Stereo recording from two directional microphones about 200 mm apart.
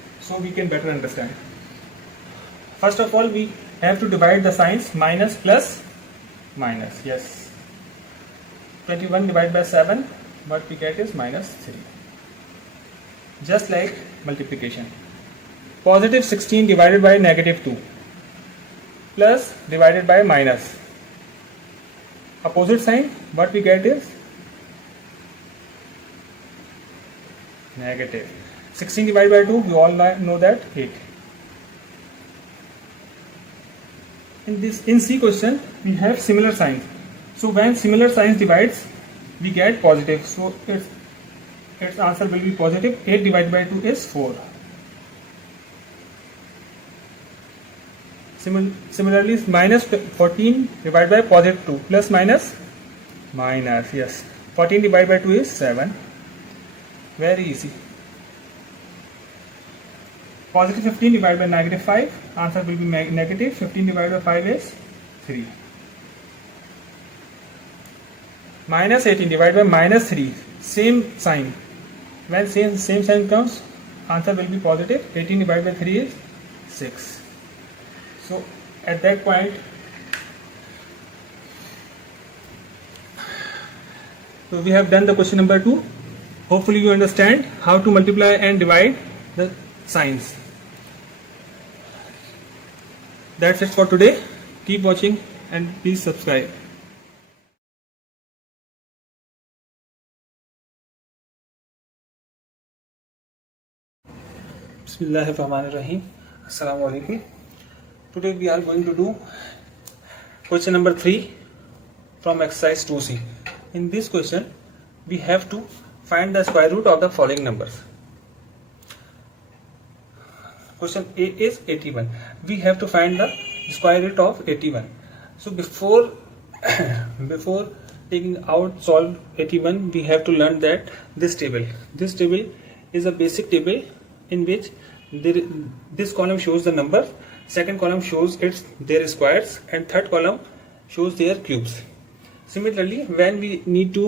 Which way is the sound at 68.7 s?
55° right (ahead or behind).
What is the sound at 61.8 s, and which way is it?
Speech, 50° right (ahead or behind).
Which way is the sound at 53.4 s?
55° right (ahead or behind).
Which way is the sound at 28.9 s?
55° right (ahead or behind).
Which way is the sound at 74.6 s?
55° right (ahead or behind).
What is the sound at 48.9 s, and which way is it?
Speech, 55° right (ahead or behind).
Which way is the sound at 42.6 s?
50° right (ahead or behind).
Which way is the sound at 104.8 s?
40° right (ahead or behind).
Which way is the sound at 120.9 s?
50° right (ahead or behind).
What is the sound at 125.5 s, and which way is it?
Speech, 50° right (ahead or behind).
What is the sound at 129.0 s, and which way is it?
Speech, 45° right (ahead or behind).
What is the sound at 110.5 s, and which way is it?
A man's voice, 45° right (ahead or behind).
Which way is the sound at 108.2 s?
50° right (ahead or behind).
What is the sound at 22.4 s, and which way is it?
Speech, 55° right (ahead or behind).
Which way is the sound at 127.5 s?
45° right (ahead or behind).